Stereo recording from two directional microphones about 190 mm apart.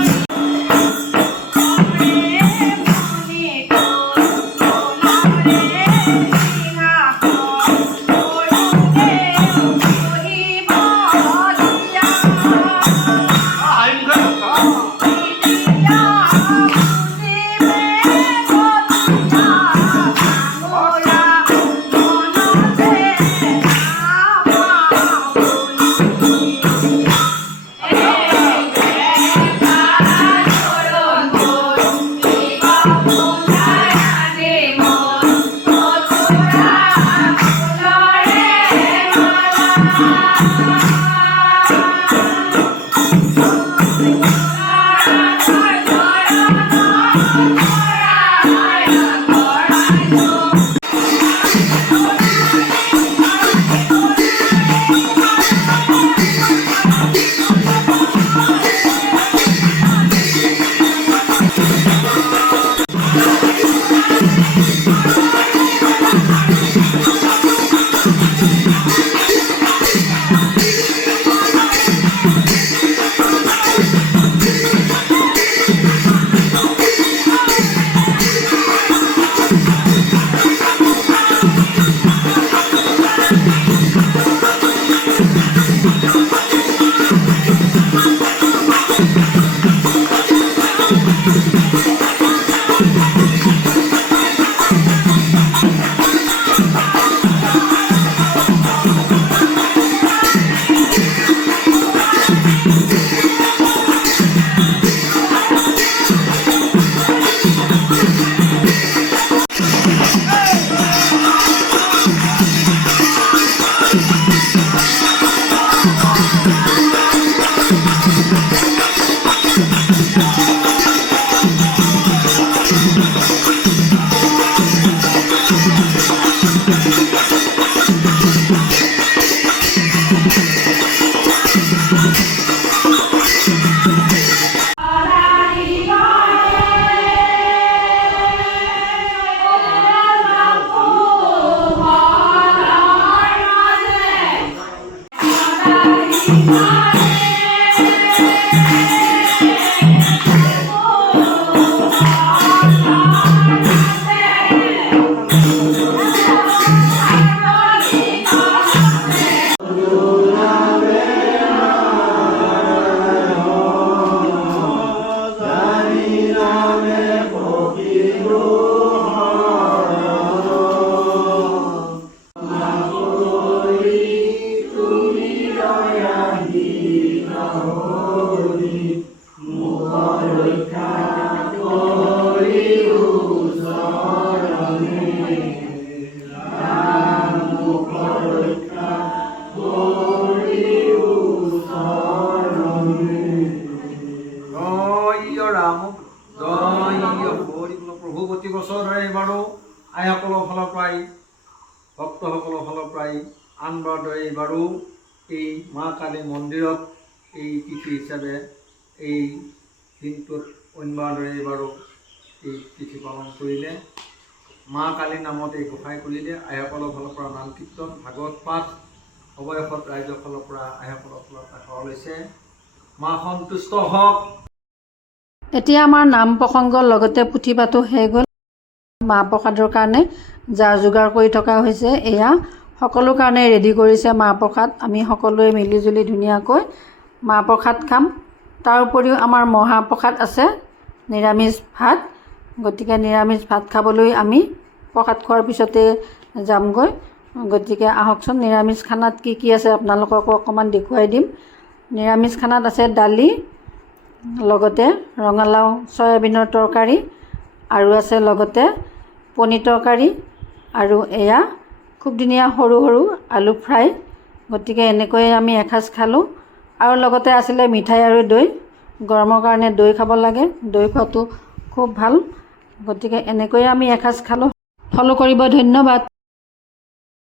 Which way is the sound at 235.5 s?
10° left (ahead or behind).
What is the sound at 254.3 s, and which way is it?
Speech, 15° left (ahead or behind).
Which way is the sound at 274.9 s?
30° left (ahead or behind).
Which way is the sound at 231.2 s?
15° left (ahead or behind).